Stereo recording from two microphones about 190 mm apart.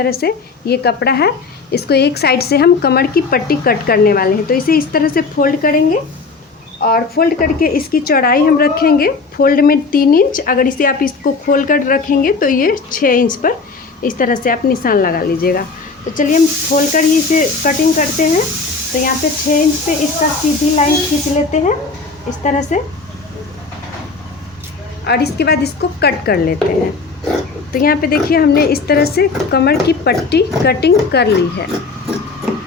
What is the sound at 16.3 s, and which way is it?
Speech, 40° left (ahead or behind).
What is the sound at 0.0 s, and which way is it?
A woman's voice, 55° left (ahead or behind).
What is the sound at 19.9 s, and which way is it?
A woman's voice, 40° left (ahead or behind).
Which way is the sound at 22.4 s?
40° left (ahead or behind).